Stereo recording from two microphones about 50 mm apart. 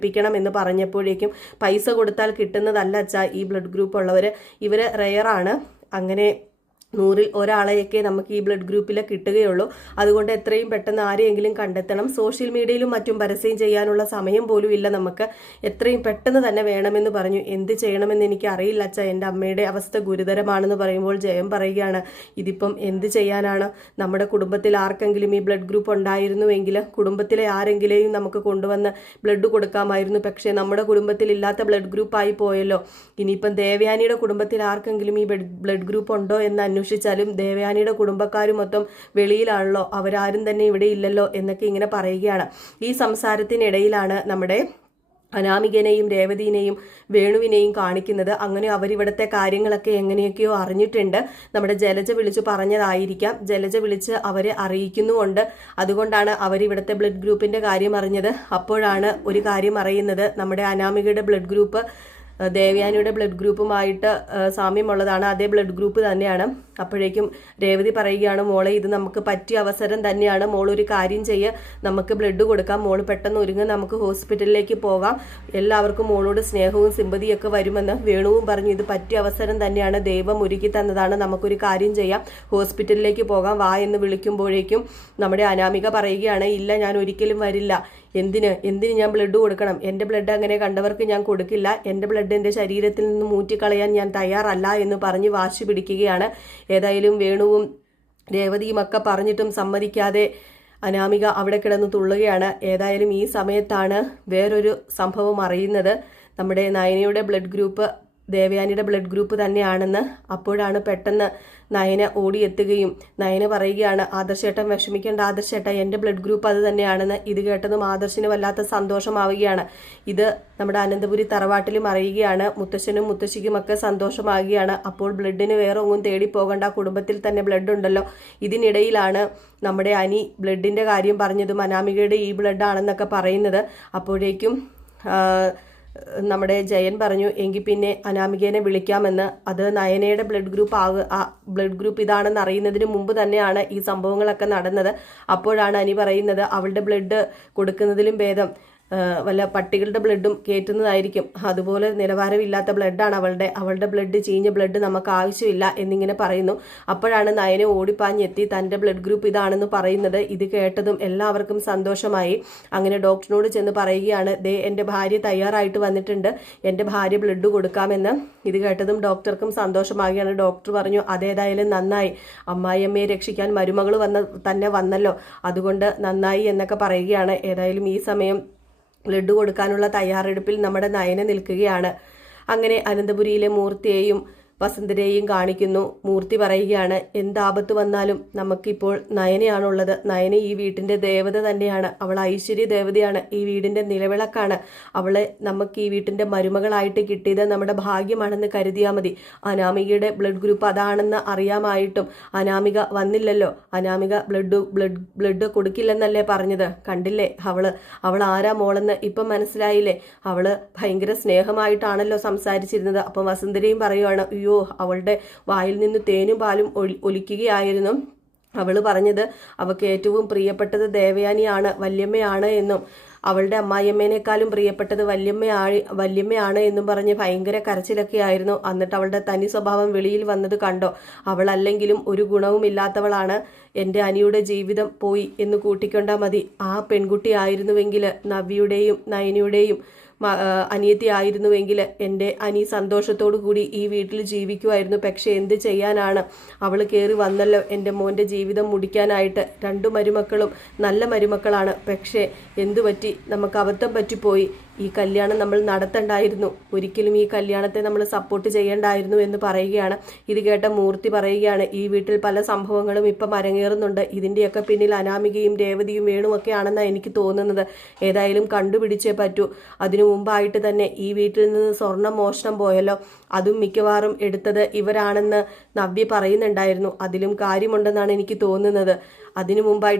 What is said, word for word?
പ്പിക്കണം എന്ന് പറഞ്ഞപ്പോഴേക്കും പൈസ കൊടുത്താൽ കിട്ടുന്നതല്ല അച്ഛാ ഈ ബ്ലഡ് ഗ്രൂപ്പ് ഉള്ളവർ, ഇവർ റെയറാണ്, അങ്ങനെ നൂറിൽ ഒരാളെയൊക്കെ നമുക്ക് ഈ ബ്ലഡ് ഗ്രൂപ്പിൽ കിട്ടുകയുള്ളൂ. അതുകൊണ്ട് എത്രയും പെട്ടെന്ന് ആരെയെങ്കിലും കണ്ടെത്തണം. സോഷ്യൽ മീഡിയയിലും മറ്റും പരസ്യം ചെയ്യാനുള്ള സമയം പോലും ഇല്ല നമുക്ക്, എത്രയും പെട്ടെന്ന് തന്നെ വേണമെന്ന് പറഞ്ഞു. എന്ത് ചെയ്യണമെന്ന് എനിക്ക് അറിയില്ല അച്ഛാ, എൻ്റെ അമ്മയുടെ അവസ്ഥ ഗുരുതരമാണെന്ന് പറയുമ്പോൾ ജയം പറയുകയാണ്, ഇതിപ്പം എന്ത് ചെയ്യാനാണ്, നമ്മുടെ കുടുംബത്തിൽ ആർക്കെങ്കിലും ഈ ബ്ലഡ് ഗ്രൂപ്പ് ഉണ്ടായിരുന്നുവെങ്കിൽ കുടുംബത്തിലെ ആരെങ്കിലെയും നമുക്ക് കൊണ്ടുവന്ന് ബ്ലഡ് കൊടുക്കാമായിരുന്നു. പക്ഷേ നമ്മുടെ കുടുംബത്തിൽ ഇല്ലാത്ത ബ്ലഡ് ഗ്രൂപ്പായി പോയല്ലോ. ഇനിയിപ്പം ദേവയാനിയുടെ കുടുംബത്തിൽ ആർക്കെങ്കിലും ഈ ബ്ലഡ് ഗ്രൂപ്പ് ഉണ്ടോ എന്ന് അന്വേഷിച്ചാലും ദേവയാനിയുടെ കുടുംബക്കാരും മൊത്തം വെളിയിലാണല്ലോ, അവരാരും തന്നെ ഇവിടെ ഇല്ലല്ലോ എന്നൊക്കെ ഇങ്ങനെ പറയുകയാണ്. ഈ സംസാരത്തിനിടയിലാണ് നമ്മുടെ അനാമികനെയും രേവതിനെയും വേണുവിനെയും കാണിക്കുന്നത്. അങ്ങനെ അവരിവിടുത്തെ കാര്യങ്ങളൊക്കെ എങ്ങനെയൊക്കെയോ അറിഞ്ഞിട്ടുണ്ട്. നമ്മുടെ ജലജ വിളിച്ച് പറഞ്ഞതായിരിക്കാം, ജലജ വിളിച്ച് അവരെ അറിയിക്കുന്നുമുണ്ട്. അതുകൊണ്ടാണ് അവരിവിടുത്തെ ബ്ലഡ് ഗ്രൂപ്പിന്റെ കാര്യം അറിഞ്ഞത്. അപ്പോഴാണ് ഒരു കാര്യം അറിയുന്നത്, നമ്മുടെ അനാമികയുടെ ബ്ലഡ് ഗ്രൂപ്പ് ദേവയാനിയുടെ ബ്ലഡ് ഗ്രൂപ്പുമായിട്ട് സാമ്യമുള്ളതാണ്, അതേ ബ്ലഡ് ഗ്രൂപ്പ് തന്നെയാണ്. അപ്പോഴേക്കും രേവതി പറയുകയാണ്, മോളെ ഇത് നമുക്ക് പറ്റിയ അവസരം തന്നെയാണ്, മോളൊരു കാര്യം ചെയ്യുക, നമുക്ക് ബ്ലഡ് കൊടുക്കാം, മോള് പെട്ടെന്ന് ഒരുങ്ങി നമുക്ക് ഹോസ്പിറ്റലിലേക്ക് പോകാം, എല്ലാവർക്കും മോളോട് സ്നേഹവും സിമ്പതിയൊക്കെ വരുമെന്ന് വേണുവും പറഞ്ഞു. ഇത് പറ്റിയ അവസരം തന്നെയാണ്, ദൈവം ഒരുക്കി തന്നതാണ്, നമുക്കൊരു കാര്യം ചെയ്യാം, ഹോസ്പിറ്റലിലേക്ക് പോകാം വാ എന്ന് വിളിക്കുമ്പോഴേക്കും നമ്മുടെ അനാമിക പറയുകയാണ്, ഇല്ല ഞാൻ ഒരിക്കലും വരില്ല, എന്തിന് എന്തിന് ഞാൻ ബ്ലഡ് കൊടുക്കണം, എൻ്റെ ബ്ലഡ് അങ്ങനെ കണ്ടവർക്ക് ഞാൻ കൊടുക്കില്ല, എൻ്റെ ബ്ലഡ് എൻ്റെ ശരീരത്തിൽ നിന്ന് മൂറ്റിക്കളയാൻ ഞാൻ തയ്യാറല്ല എന്ന് പറഞ്ഞ് വാശി പിടിക്കുകയാണ്. ഏതായാലും വേണുവും രേവതിയും ഒക്കെ പറഞ്ഞിട്ടും സമ്മതിക്കാതെ അനാമിക അവിടെ കിടന്ന് തുള്ളുകയാണ്. ഏതായാലും ഈ സമയത്താണ് വേറൊരു സംഭവം അറിയുന്നത്, നമ്മുടെ നയനയുടെ ബ്ലഡ് ഗ്രൂപ്പ് ദേവയാനിയുടെ ബ്ലഡ് ഗ്രൂപ്പ് തന്നെയാണെന്ന്. അപ്പോഴാണ് പെട്ടെന്ന് നയന ഓടിയെത്തുകയും നയന പറയുകയാണ്, ആദർശേട്ടൻ വിഷമിക്കേണ്ട ആദർശേട്ടൻ, എൻ്റെ ബ്ലഡ് ഗ്രൂപ്പ് അത് തന്നെയാണെന്ന്. ഇത് കേട്ടതും ആദർശിന് വല്ലാത്ത സന്തോഷമാവുകയാണ്. ഇത് നമ്മുടെ അനന്തപുരി തറവാട്ടിലും അറിയുകയാണ്. മുത്തശ്ശനും മുത്തശ്ശിക്കും ഒക്കെ സന്തോഷമാകുകയാണ്. അപ്പോൾ ബ്ലഡിന് വേറെ ഒന്നും തേടി പോകേണ്ട, കുടുംബത്തിൽ തന്നെ ബ്ലഡ് ഉണ്ടല്ലോ. ഇതിനിടയിലാണ് നമ്മുടെ അനി ബ്ലഡിൻ്റെ കാര്യം പറഞ്ഞതും അനാമികയുടെ ഈ ബ്ലഡ് ആണെന്നൊക്കെ പറയുന്നത്. അപ്പോഴേക്കും നമ്മുടെ ജയൻ പറഞ്ഞു, എങ്കിൽ പിന്നെ അനാമികേനെ വിളിക്കാമെന്ന്. അത് നയനയുടെ ബ്ലഡ് ഗ്രൂപ്പ് ആകു ബ്ലഡ് ഗ്രൂപ്പ് ഇതാണെന്ന് അറിയുന്നതിന് മുമ്പ് തന്നെയാണ് ഈ സംഭവങ്ങളൊക്കെ നടന്നത്. അപ്പോഴാണ് അനി പറയുന്നത്, അവളുടെ ബ്ലഡ് കൊടുക്കുന്നതിലും ഭേദം വല്ല പട്ടികളുടെ ബ്ലഡും കയറ്റുന്നതായിരിക്കും, അതുപോലെ നിലവാരമില്ലാത്ത ബ്ലഡാണ് അവളുടെ അവളുടെ ബ്ലഡ് ചീഞ്ഞ ബ്ലഡ് നമുക്ക് ആവശ്യമില്ല എന്നിങ്ങനെ പറയുന്നു. അപ്പോഴാണ് നയനെ ഓടിപ്പാഞ്ഞെത്തി തൻ്റെ ബ്ലഡ് ഗ്രൂപ്പ് ഇതാണെന്ന് പറയുന്നത്. ഇത് കേട്ടതും എല്ലാവർക്കും സന്തോഷമായി. അങ്ങനെ ഡോക്ടറിനോട് ചെന്ന് പറയുകയാണ്, ദേ എൻ്റെ ഭാര്യ തയ്യാറായിട്ട് വന്നിട്ടുണ്ട്, എൻ്റെ ഭാര്യ ബ്ലഡ് കൊടുക്കാമെന്ന്. ഇത് കേട്ടതും ഡോക്ടർക്കും സന്തോഷമാകുകയാണ്. ഡോക്ടർ പറഞ്ഞു, അതേതായാലും നന്നായി, അമ്മായിയമ്മയെ രക്ഷിക്കാൻ മരുമകൾ വന്ന തന്നെ വന്നല്ലോ, അതുകൊണ്ട് നന്നായി എന്നൊക്കെ പറയുകയാണ്. ഏതായാലും ഈ സമയം ബ്ലഡ് കൊടുക്കാനുള്ള തയ്യാറെടുപ്പിൽ നമ്മുടെ നയന നിൽക്കുകയാണ്. അങ്ങനെ അനന്തപുരിയിലെ മൂർത്തിയെയും വസന്തരെയും കാണിക്കുന്നു. മൂർത്തി പറയുകയാണ്, എന്താപത്ത് വന്നാലും നമുക്കിപ്പോൾ നയനയാണുള്ളത്, നയന ഈ വീട്ടിൻ്റെ ദേവത തന്നെയാണ്, അവൾ ഐശ്വര്യ ദേവതയാണ്, ഈ വീടിൻ്റെ നിലവിളക്കാണ്, അവളെ നമുക്ക് ഈ വീട്ടിൻ്റെ മരുമകളായിട്ട് കിട്ടിയത് നമ്മുടെ ഭാഗ്യമാണെന്ന് കരുതിയാൽ മതി. അനാമികയുടെ ബ്ലഡ് ഗ്രൂപ്പ് അതാണെന്ന് അറിയാമായിട്ടും അനാമിക വന്നില്ലല്ലോ, അനാമിക ബ്ലഡ് ബ്ലഡ് ബ്ലഡ് കൊടുക്കില്ലെന്നല്ലേ പറഞ്ഞത്, കണ്ടില്ലേ അവള് അവൾ ആരാ മോളെന്ന് ഇപ്പം മനസ്സിലായില്ലേ, അവള് ഭയങ്കര സ്നേഹമായിട്ടാണല്ലോ സംസാരിച്ചിരുന്നത്. അപ്പം വസന്തരയും പറയുവാണ്, അയ്യോ അവളുടെ വായിൽ നിന്ന് തേനും പാലും ഒലിക്കുകയായിരുന്നു, അവള് പറഞ്ഞത് അവൾക്ക് ഏറ്റവും പ്രിയപ്പെട്ടത് ദേവയാനിയാണ്, വല്യമ്മയാണ് എന്നും അവളുടെ അമ്മായിയമ്മേനേക്കാളും പ്രിയപ്പെട്ടത് വല്യമ്മയായി വല്യമ്മയാണ് എന്നും പറഞ്ഞ് ഭയങ്കര കരച്ചിലൊക്കെ ആയിരുന്നു. എന്നിട്ട് അവളുടെ തനി സ്വഭാവം വെളിയിൽ വന്നത് കണ്ടോ, അവളല്ലെങ്കിലും ഒരു ഗുണവും ഇല്ലാത്തവളാണ്, എൻ്റെ അനിയുടെ ജീവിതം പോയി എന്ന് കൂട്ടിക്കൊണ്ടാൽ മതി. ആ പെൺകുട്ടി ആയിരുന്നുവെങ്കിൽ നവ്യയുടെയും നയനയുടെയും അനിയത്തി ആയിരുന്നുവെങ്കിൽ എൻ്റെ അനി സന്തോഷത്തോടു കൂടി ഈ വീട്ടിൽ ജീവിക്കുമായിരുന്നു. പക്ഷെ എന്ത് ചെയ്യാനാണ്, അവൾ കയറി വന്നല്ലോ എൻ്റെ മോൻ്റെ ജീവിതം മുടിക്കാനായിട്ട്. രണ്ടു മരുമക്കളും നല്ല മരുമക്കളാണ്, പക്ഷേ എന്തു പറ്റി, നമുക്ക് അബദ്ധം പറ്റിപ്പോയി, ഈ കല്യാണം നമ്മൾ നടത്തണ്ടായിരുന്നു, ഒരിക്കലും ഈ കല്യാണത്തെ നമ്മൾ സപ്പോർട്ട് ചെയ്യേണ്ടായിരുന്നു എന്ന് പറയുകയാണ്. ഇത് കേട്ട മൂർത്തി പറയുകയാണ്, ഈ വീട്ടിൽ പല സംഭവങ്ങളും ഇപ്പം അരങ്ങേറുന്നുണ്ട്, ഇതിൻ്റെയൊക്കെ പിന്നിൽ അനാമികയും രേവതിയും വേണുമൊക്കെ ആണെന്നാണ് എനിക്ക് തോന്നുന്നത്. ഏതായാലും കണ്ടുപിടിച്ചേ പറ്റൂ. അതിനു മുമ്പായിട്ട് തന്നെ ഈ വീട്ടിൽ നിന്ന് സ്വർണം മോഷണം പോയല്ലോ, അതും മിക്കവാറും എടുത്തത് ഇവരാണെന്ന് നവ്യ പറയുന്നുണ്ടായിരുന്നു. അതിലും കാര്യമുണ്ടെന്നാണ് എനിക്ക് തോന്നുന്നത്. അതിനു മുമ്പായിട്ട്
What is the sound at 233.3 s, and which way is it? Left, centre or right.
Speech, left.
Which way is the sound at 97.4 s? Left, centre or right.
Left.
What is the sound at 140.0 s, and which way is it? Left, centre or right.
Speech, left.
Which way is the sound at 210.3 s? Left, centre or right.
Left.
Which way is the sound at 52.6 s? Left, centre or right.
Left.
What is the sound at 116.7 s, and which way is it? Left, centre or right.
Speech, left.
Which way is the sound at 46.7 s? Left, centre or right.
Left.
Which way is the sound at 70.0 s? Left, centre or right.
Left.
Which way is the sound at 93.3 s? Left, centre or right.
Left.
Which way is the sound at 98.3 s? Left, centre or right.
Left.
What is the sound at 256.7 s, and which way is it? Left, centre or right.
Speech, left.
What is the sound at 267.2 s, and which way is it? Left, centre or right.
Speech, left.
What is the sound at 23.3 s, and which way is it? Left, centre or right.
Speech, left.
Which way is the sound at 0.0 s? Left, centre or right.
Left.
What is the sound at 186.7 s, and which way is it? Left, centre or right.
Speech, left.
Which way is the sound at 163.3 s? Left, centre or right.
Left.